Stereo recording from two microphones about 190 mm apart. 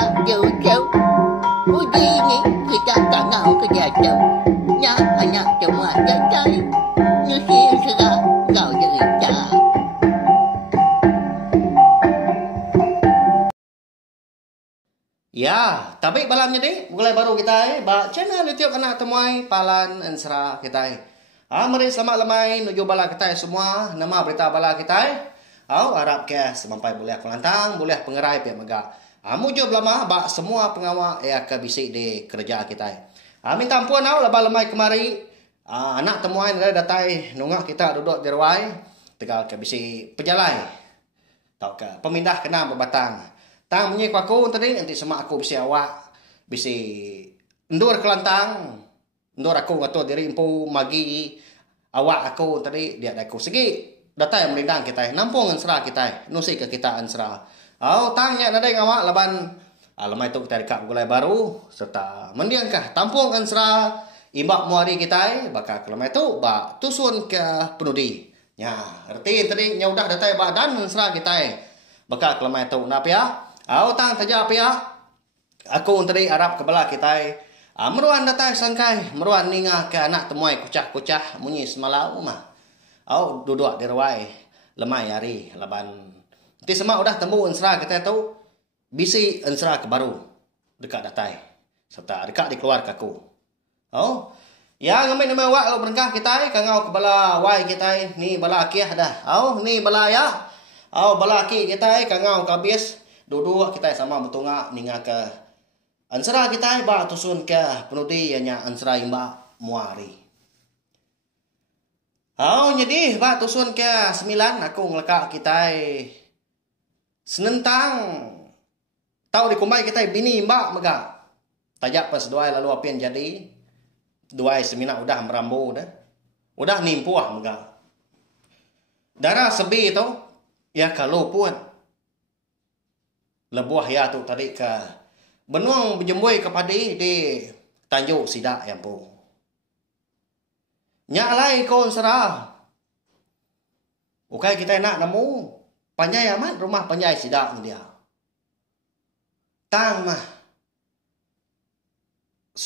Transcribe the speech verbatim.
jauh-jauh. Uji ini kita tak nak kejatuh. Nya hanya cuma jajai. Nyusil serah kau cerita. Ya, tapi malamnya deh, mulai baru kita eh, ba channel YouTube anak temuai palan ansra kita eh. Ah, mari selamat lemai nuju bala kita eh semua, nama berita bala kita eh. Au harap ke semampai boleh kelantang, boleh pengerai pihak megah. Ah, muju belama ba semua pengawal ya ke bisik di kerja kita eh. Ah, minta ampun au laba lemai kemari. Ah, anak temuai dari datai nungah kita duduk di ruai, tegal ke bisik pejalai. Tau ke pemindah kena berbatang. Tang bunyi aku tadi nanti semak aku bisi awak bisi endur kelantang endur aku ngatur diri empu magi awak aku tadi dia aku segi data yang merindang kita nampung ansra kita nusi ke kita ansra au tangnya nadai awak laban alamai tu kita dekat gulai baru serta mendiangkah tampung ansra imbak muari kita bakal kelamai tu ba tusun ke penudi nya erti tadi nya udah data badan ansra kita bakal kelamai tu nap ya. Au tang saja pia aku tadi harap kebala kita ah meruan datai sangkai meruan ninga ke anak temuai kucah-kucah munyi semalau mah au duduk di ruai lemai hari laban nanti semua udah temu ansra kita tu bisi ansra ke baru dekat datai serta dekat di keluarga aku au ya ngamin nama awak berengkah kita kangau kebala wai kita ni bala kiah dah au ni bala ya au bala ki kita kangau kabis duduk kita sama betungak ninga ke ansra kita ba tusun ke penudi nya ansra imba muari. Au jadi ba tusun ke sembilan aku ngelekak kita senentang tahu di kumbai kita bini imba mega. Tajak pas doai lalu apian jadi doai semina udah merambu dah. Udah nimpuah mega. Darah sebi tu ya kalau pun lebuah ya tu tadi ke benuang berjembui kepada di Tanjung Sidak yang pu. Nyalai kon serah. Ukai kita nak nemu panjai amat rumah panjai Sidak dia. Tang mah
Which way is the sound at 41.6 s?
35° right (ahead or behind).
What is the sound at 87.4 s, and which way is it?
A man's voice, 30° right (ahead or behind).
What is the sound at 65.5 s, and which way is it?
A man's voice, 35° right (ahead or behind).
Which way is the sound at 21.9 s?
35° right (ahead or behind).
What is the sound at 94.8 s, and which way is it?
Speech, 30° right (ahead or behind).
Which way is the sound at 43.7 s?
30° right (ahead or behind).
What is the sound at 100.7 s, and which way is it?
A man's voice, 35° right (ahead or behind).